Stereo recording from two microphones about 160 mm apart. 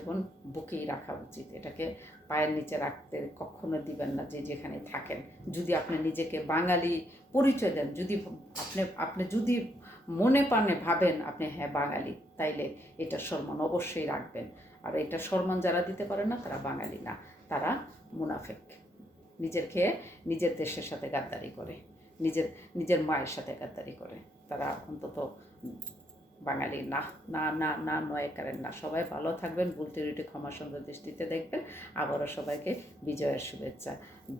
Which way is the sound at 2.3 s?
15° left (ahead or behind).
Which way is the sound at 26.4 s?
15° left (ahead or behind).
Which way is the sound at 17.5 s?
15° left (ahead or behind).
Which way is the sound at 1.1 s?
15° left (ahead or behind).